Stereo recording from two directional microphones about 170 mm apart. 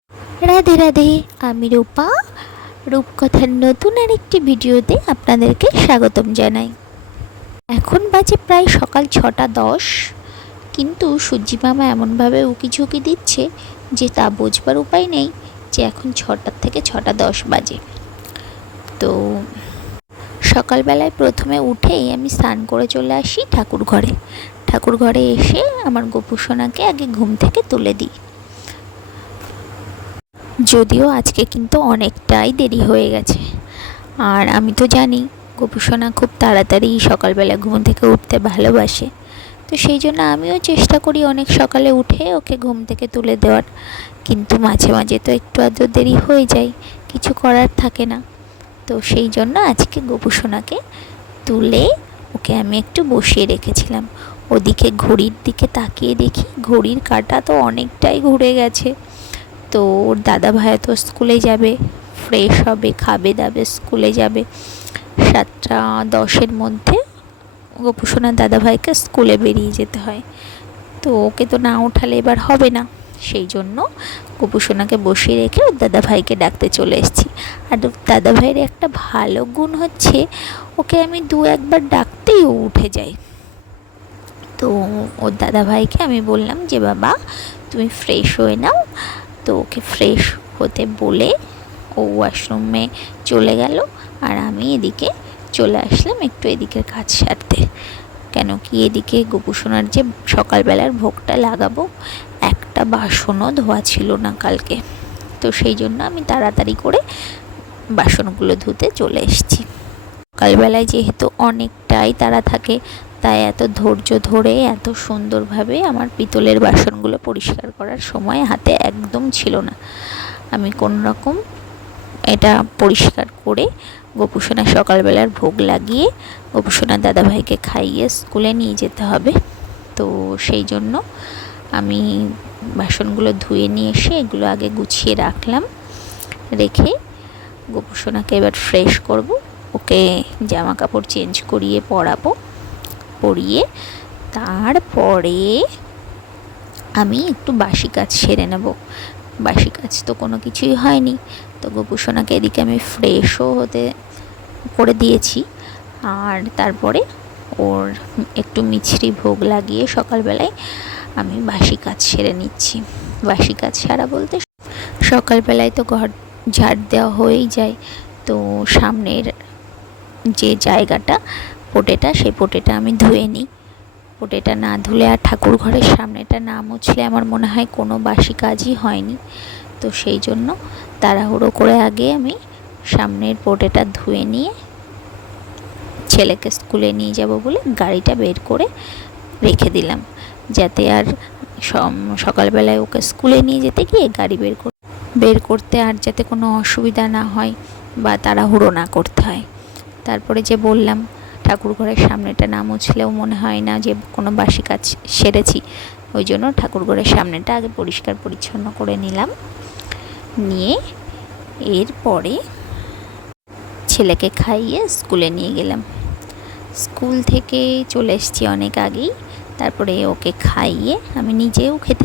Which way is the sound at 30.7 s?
70° left (ahead or behind).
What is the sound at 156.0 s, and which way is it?
Speech, 55° left (ahead or behind).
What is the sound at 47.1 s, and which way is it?
Speech, 60° left (ahead or behind).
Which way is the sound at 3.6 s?
55° left (ahead or behind).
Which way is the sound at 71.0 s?
60° left (ahead or behind).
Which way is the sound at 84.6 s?
45° left (ahead or behind).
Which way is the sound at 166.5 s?
65° left (ahead or behind).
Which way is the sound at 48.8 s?
55° left (ahead or behind).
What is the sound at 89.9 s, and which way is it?
Speech, 55° left (ahead or behind).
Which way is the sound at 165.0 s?
60° left (ahead or behind).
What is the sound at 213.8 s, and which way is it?
Speech, 55° left (ahead or behind).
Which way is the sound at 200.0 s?
55° left (ahead or behind).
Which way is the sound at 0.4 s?
65° left (ahead or behind).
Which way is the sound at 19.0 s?
45° left (ahead or behind).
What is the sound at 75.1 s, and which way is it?
Speech, 60° left (ahead or behind).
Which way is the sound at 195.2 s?
60° left (ahead or behind).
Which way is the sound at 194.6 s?
55° left (ahead or behind).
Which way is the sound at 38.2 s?
75° left (ahead or behind).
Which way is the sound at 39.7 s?
60° left (ahead or behind).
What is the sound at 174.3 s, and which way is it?
Speech, 55° left (ahead or behind).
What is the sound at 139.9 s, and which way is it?
Speech, 70° left (ahead or behind).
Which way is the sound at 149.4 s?
55° left (ahead or behind).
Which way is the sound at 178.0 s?
55° left (ahead or behind).